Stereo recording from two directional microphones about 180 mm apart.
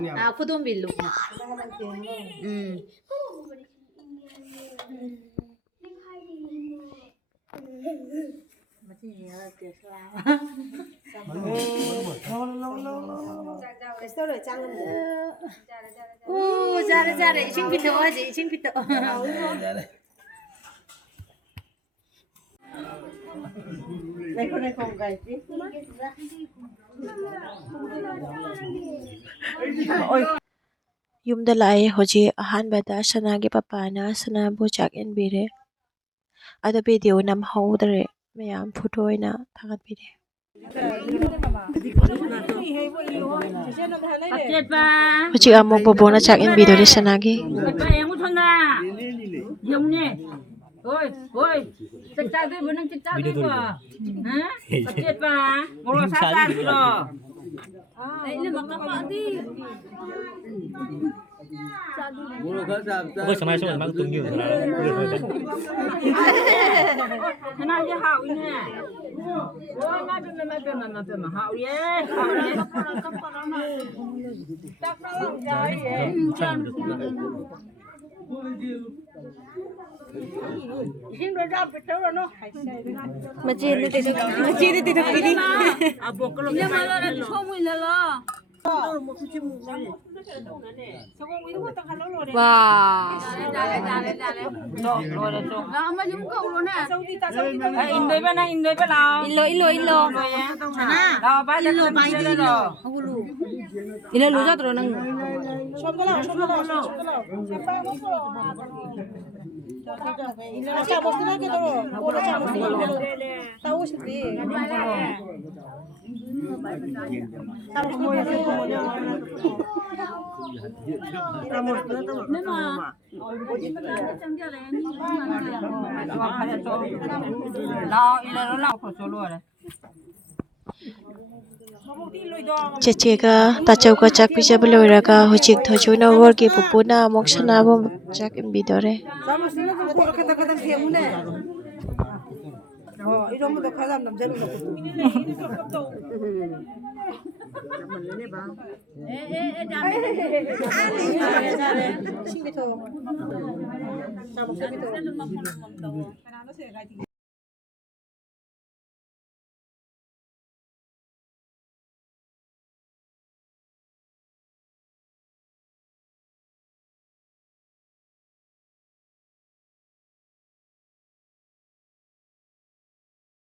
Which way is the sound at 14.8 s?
55° right (ahead or behind).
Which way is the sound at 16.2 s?
55° right (ahead or behind).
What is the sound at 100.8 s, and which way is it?
Speech, 75° right (ahead or behind).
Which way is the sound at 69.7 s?
Centre (ahead or behind).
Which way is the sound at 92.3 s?
25° right (ahead or behind).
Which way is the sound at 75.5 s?
35° right (ahead or behind).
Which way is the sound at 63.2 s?
35° right (ahead or behind).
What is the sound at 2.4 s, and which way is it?
Speech, 65° right (ahead or behind).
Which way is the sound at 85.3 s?
Centre (ahead or behind).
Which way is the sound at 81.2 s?
40° right (ahead or behind).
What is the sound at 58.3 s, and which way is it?
A woman's voice, centre (ahead or behind).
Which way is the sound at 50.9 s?
Centre (ahead or behind).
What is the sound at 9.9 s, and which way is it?
A woman's voice, 65° right (ahead or behind).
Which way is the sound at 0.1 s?
65° right (ahead or behind).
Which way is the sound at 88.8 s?
10° right (ahead or behind).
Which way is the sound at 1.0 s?
40° right (ahead or behind).